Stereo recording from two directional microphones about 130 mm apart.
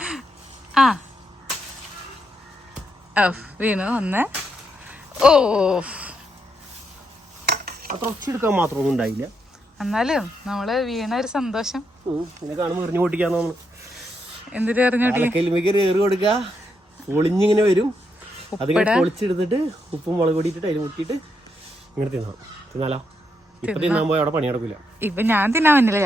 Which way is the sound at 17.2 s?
40° right (ahead or behind).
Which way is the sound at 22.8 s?
50° right (ahead or behind).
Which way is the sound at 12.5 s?
20° right (ahead or behind).